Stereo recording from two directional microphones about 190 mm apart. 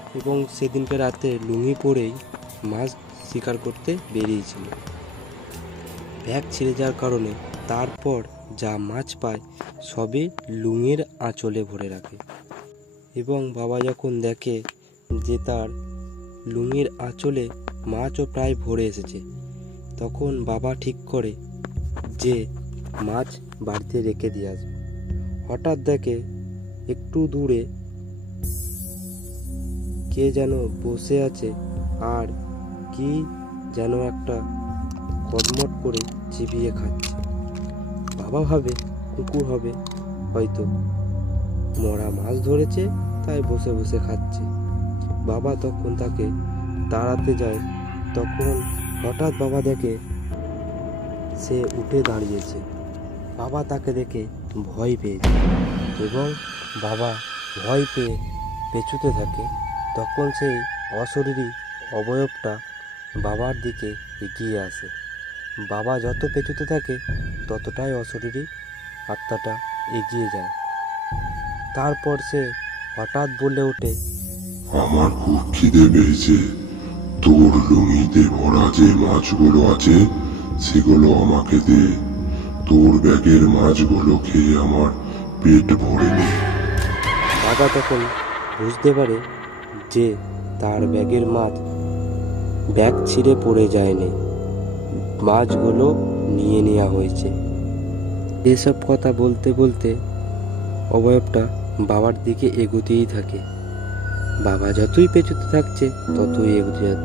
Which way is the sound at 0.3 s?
35° right (ahead or behind).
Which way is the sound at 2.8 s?
Centre (ahead or behind).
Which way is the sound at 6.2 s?
35° right (ahead or behind).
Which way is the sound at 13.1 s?
35° right (ahead or behind).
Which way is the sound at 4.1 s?
Centre (ahead or behind).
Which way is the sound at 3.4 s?
35° right (ahead or behind).